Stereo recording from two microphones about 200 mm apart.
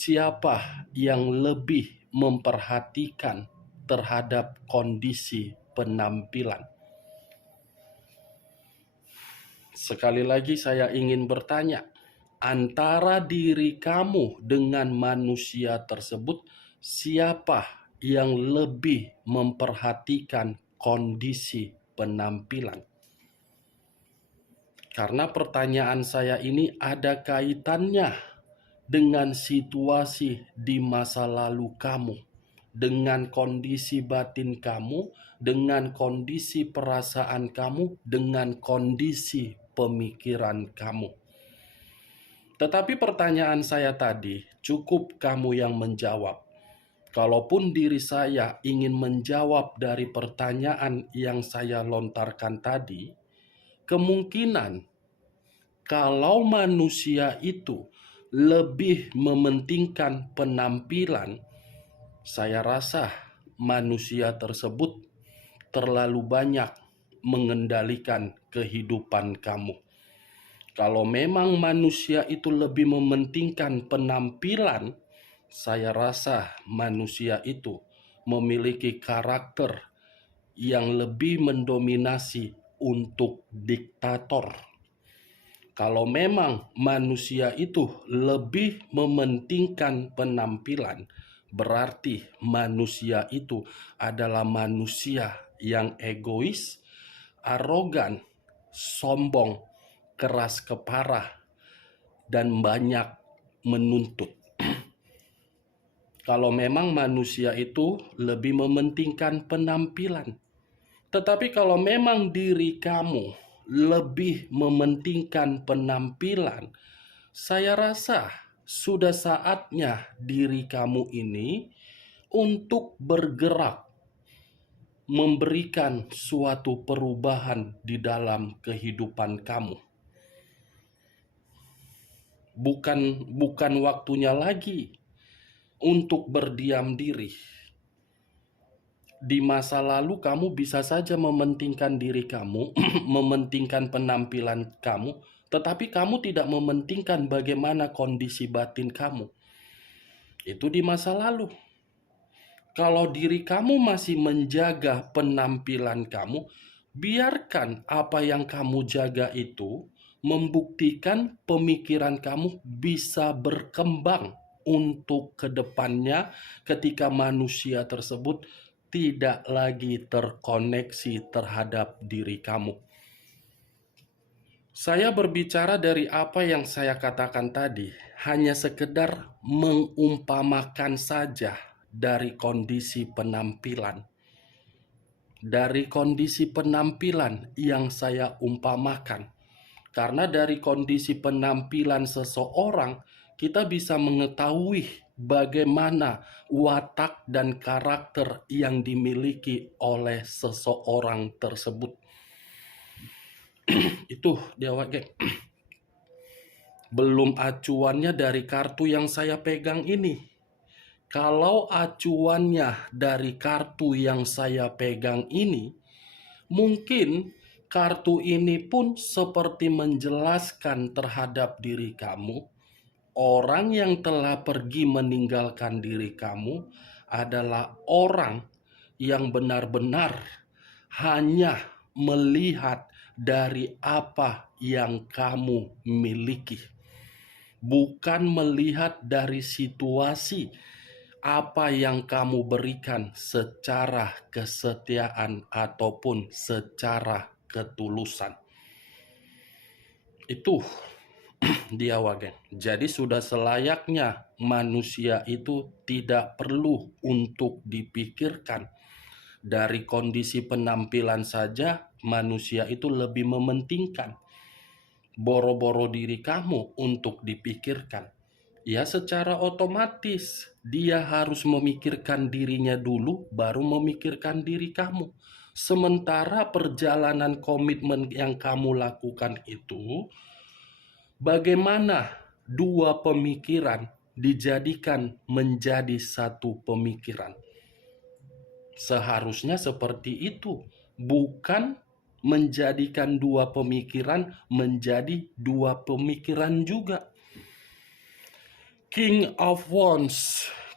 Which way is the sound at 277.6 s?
50° left (ahead or behind).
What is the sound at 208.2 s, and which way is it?
Speech, 50° left (ahead or behind).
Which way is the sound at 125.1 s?
40° left (ahead or behind).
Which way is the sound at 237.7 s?
45° left (ahead or behind).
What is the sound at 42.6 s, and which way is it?
Speech, 45° left (ahead or behind).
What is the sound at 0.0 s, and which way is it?
Speech, 45° left (ahead or behind).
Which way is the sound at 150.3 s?
45° left (ahead or behind).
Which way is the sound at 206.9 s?
45° left (ahead or behind).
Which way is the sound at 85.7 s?
45° left (ahead or behind).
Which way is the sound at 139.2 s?
45° left (ahead or behind).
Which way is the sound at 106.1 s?
45° left (ahead or behind).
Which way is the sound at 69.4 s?
40° left (ahead or behind).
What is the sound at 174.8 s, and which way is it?
Speech, 50° left (ahead or behind).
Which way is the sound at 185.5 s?
50° left (ahead or behind).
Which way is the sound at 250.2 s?
45° left (ahead or behind).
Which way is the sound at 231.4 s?
45° left (ahead or behind).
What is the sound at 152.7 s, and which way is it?
Speech, 45° left (ahead or behind).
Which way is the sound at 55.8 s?
50° left (ahead or behind).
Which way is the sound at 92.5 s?
45° left (ahead or behind).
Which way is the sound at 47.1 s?
45° left (ahead or behind).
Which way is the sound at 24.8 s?
45° left (ahead or behind).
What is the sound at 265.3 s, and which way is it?
Speech, 45° left (ahead or behind).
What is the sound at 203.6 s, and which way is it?
Speech, 45° left (ahead or behind).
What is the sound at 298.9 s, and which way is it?
Speech, 50° left (ahead or behind).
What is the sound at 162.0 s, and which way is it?
Speech, 45° left (ahead or behind).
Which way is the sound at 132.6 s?
45° left (ahead or behind).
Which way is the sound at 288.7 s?
45° left (ahead or behind).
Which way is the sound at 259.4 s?
50° left (ahead or behind).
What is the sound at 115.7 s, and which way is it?
Speech, 40° left (ahead or behind).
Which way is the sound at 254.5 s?
45° left (ahead or behind).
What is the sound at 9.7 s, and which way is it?
Speech, 50° left (ahead or behind).